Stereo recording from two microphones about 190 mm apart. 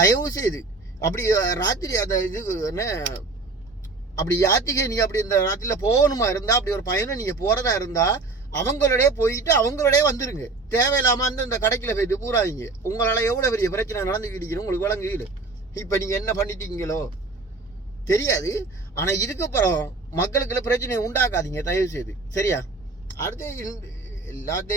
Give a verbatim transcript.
தயவு செய்து அப்படி ராத்திரி அந்த இது என்ன அப்படி யாத்திகை நீங்கள் அப்படி இந்த ராத்திரியில் போகணுமா இருந்தால் அப்படி ஒரு பயணம் நீங்கள் போகிறதா இருந்தால் அவங்களோடய போயிட்டு அவங்களோடய வந்துருங்க. தேவையில்லாமல் அந்த இந்த கடைக்கில் போயிட்டு பூராதிங்க. உங்களால் எவ்வளோ பெரிய பிரச்சனை நடந்துக்கிட்டு உங்களுக்கு விளங்குது. இப்போ நீங்கள் என்ன பண்ணிட்டீங்களோ தெரியாது. ஆனால் இதுக்கப்புறம் மக்களுக்குள்ள பிரச்சனையை உண்டாக்காதீங்க தயவு செய்து. சரியா? அடுத்து எல்லாத்தையும்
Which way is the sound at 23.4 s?
15° left (ahead or behind).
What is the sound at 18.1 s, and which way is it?
Speech, 15° left (ahead or behind).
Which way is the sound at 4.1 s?
15° left (ahead or behind).